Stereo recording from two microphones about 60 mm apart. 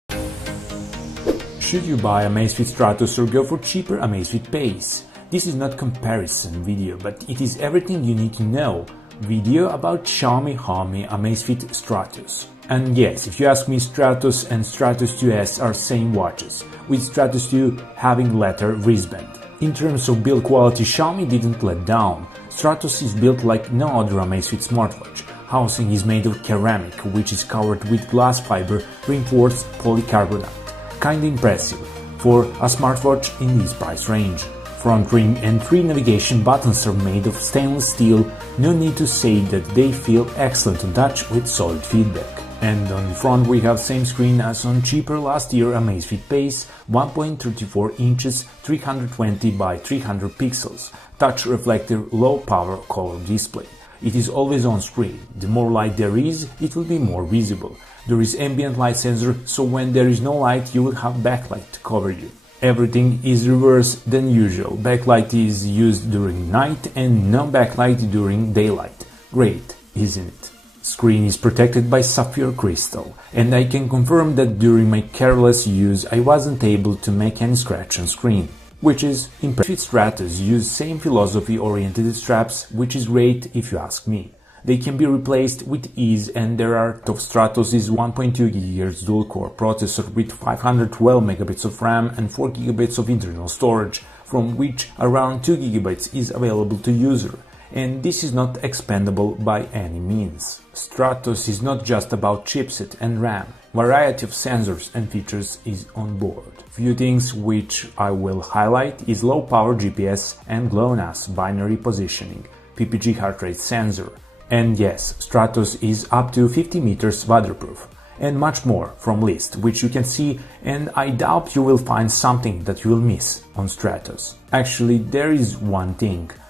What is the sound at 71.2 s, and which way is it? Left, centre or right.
Speech, right.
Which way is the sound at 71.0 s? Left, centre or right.
Centre.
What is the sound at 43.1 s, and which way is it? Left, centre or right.
Speech, right.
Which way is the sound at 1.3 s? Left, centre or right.
Centre.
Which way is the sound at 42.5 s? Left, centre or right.
Centre.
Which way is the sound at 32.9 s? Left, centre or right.
Right.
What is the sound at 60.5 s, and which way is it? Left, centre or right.
Speech, right.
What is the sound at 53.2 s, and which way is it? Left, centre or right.
Speech, right.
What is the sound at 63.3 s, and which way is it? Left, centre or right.
Speech, right.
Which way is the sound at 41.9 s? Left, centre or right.
Right.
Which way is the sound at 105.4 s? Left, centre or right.
Right.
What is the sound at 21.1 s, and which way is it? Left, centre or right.
Music, right.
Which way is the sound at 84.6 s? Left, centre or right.
Right.